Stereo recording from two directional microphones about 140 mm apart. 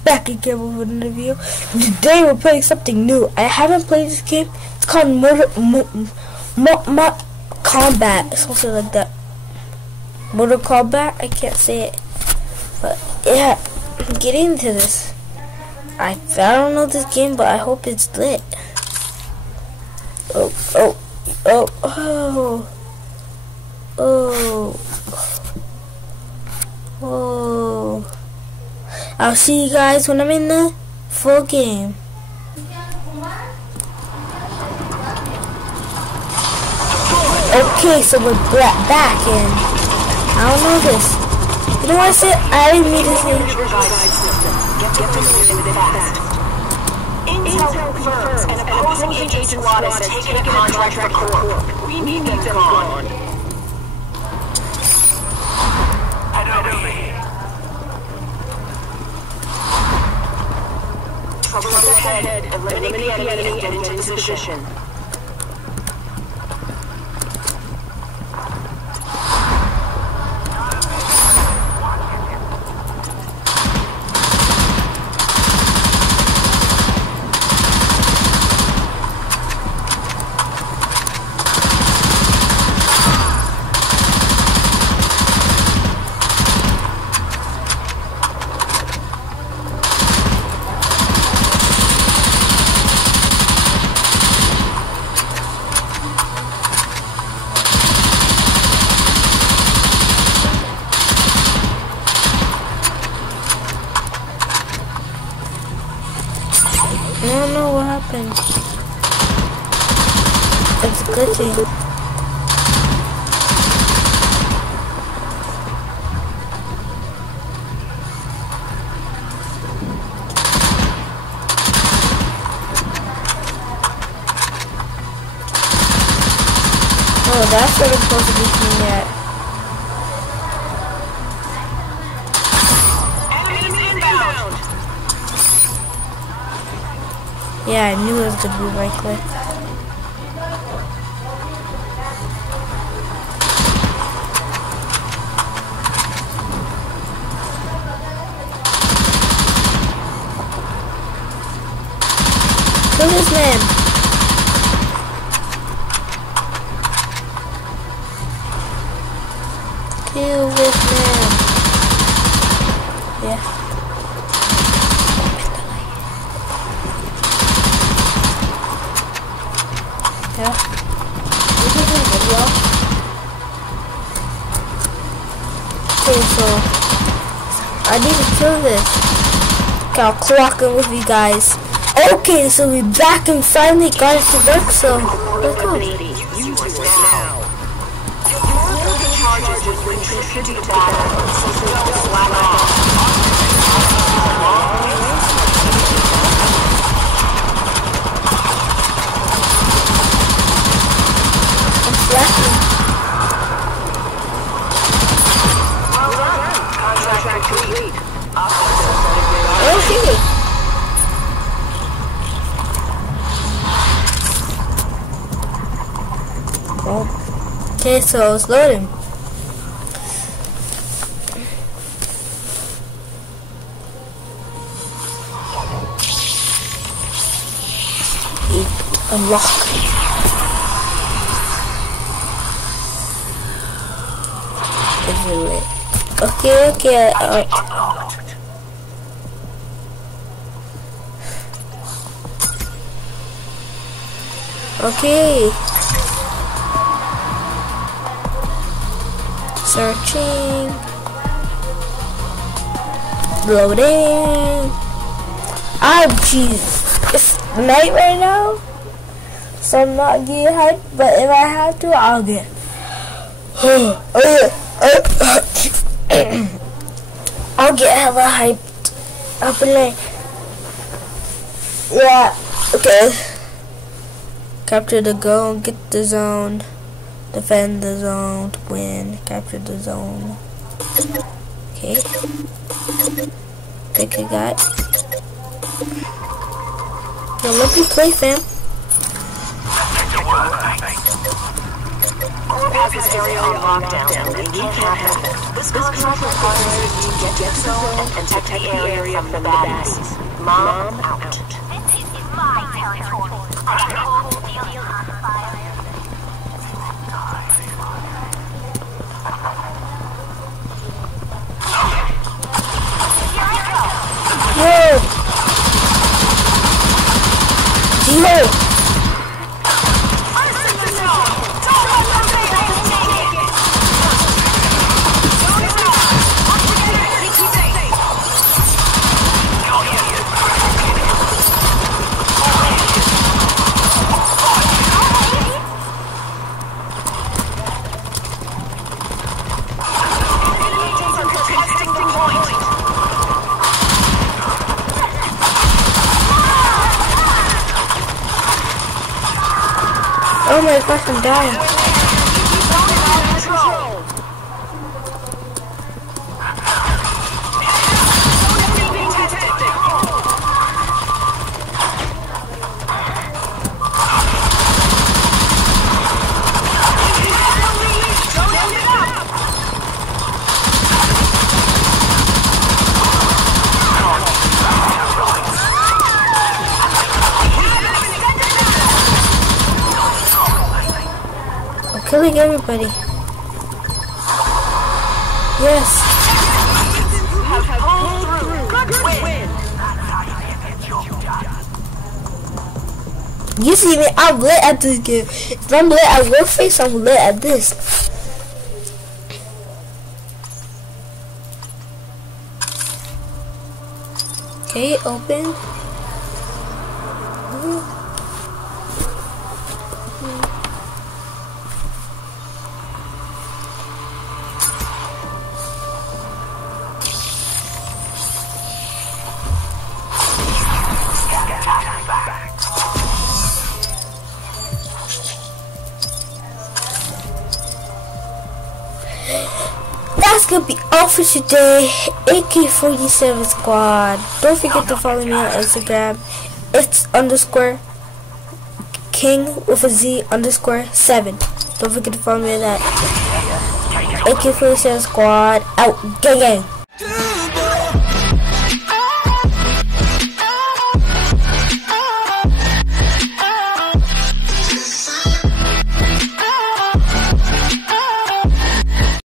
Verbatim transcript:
Back again with another video. Today we're playing something new. I haven't played this game. It's called Mortal Kombat, something like that. Mortal Kombat. I can't say it, but yeah, getting into this. I I don't know this game, but I hope it's lit. Oh oh oh oh oh oh. I'll see you guys when I'm in the full game. Okay, so we're back in. I don't know this. You know what I said? I didn't mean to say. Intel confirms an opposing agent squad has taken a contract for Corp. We need them gone. I don't know. Trouble ahead. Eliminate the enemy and get into position. I don't know what happened. It's glitching. Oh, that's where we're supposed to be seeing at. Yeah, I knew it was gonna be right click. Kill this man. Kill this man. Yeah. Yeah. This is a video. Okay, so I need to kill this. Okay, I'll clock in with you guys. Okay, so we're back and finally got it to work, so let's go. Okay. Okay, so it's loading. Unlock. Is it lit? Okay, okay. Uh, Okay. Searching. Loading. Oh jeez. It's night right now, so I'm not getting hyped, but if I have to, I'll get. I'll get hella hyped. I'll be like, yeah, okay. Capture the goal, get the zone, defend the zone to win, capture the zone. Okay. Pick a guy. Now let me play, fam. This area on lockdown, and it can't happen. This contract requires you to get to the zone and protect the area from the baddies. Mom out. This is my territory. I hold the deal on fire. Here I go. Yo! Yo! Oh my gosh, I'm dying. Killing everybody. Yes. You see me? I'm lit at this game. If I'm lit at Warface, I'm lit at this. Okay, open. That's gonna be all for today. A K forty-seven Squad. Don't forget to follow me on Instagram. It's underscore king with a Z underscore seven. Don't forget to follow me on that. A K forty-seven Squad out. Gang gang.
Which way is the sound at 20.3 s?
5° right (ahead or behind).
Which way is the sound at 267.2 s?
Centre (ahead or behind).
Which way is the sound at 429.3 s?
Centre (ahead or behind).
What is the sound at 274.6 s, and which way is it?
Speech, centre (ahead or behind).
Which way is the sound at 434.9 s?
Centre (ahead or behind).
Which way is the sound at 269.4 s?
10° left (ahead or behind).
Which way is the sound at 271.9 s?
20° left (ahead or behind).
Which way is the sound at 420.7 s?
Centre (ahead or behind).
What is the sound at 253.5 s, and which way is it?
Speech, centre (ahead or behind).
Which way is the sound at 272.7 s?
Centre (ahead or behind).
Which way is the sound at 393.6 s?
Centre (ahead or behind).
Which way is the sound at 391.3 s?
15° left (ahead or behind).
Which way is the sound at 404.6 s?
Centre (ahead or behind).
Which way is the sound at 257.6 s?
5° left (ahead or behind).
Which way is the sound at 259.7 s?
15° left (ahead or behind).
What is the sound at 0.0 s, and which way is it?
A woman's voice, 5° right (ahead or behind).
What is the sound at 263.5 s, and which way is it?
A man's voice, 10° left (ahead or behind).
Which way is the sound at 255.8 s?
Centre (ahead or behind).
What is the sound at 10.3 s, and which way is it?
A woman's voice, 5° right (ahead or behind).